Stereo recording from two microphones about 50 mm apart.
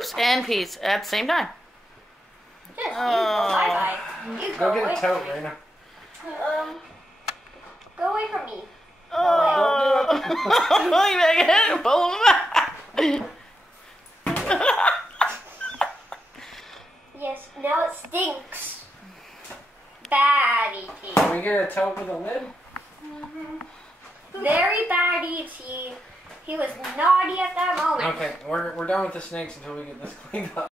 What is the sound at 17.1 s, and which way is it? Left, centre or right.
A child's voice, right.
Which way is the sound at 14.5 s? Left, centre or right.
Centre.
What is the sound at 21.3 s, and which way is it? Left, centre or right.
Speech, left.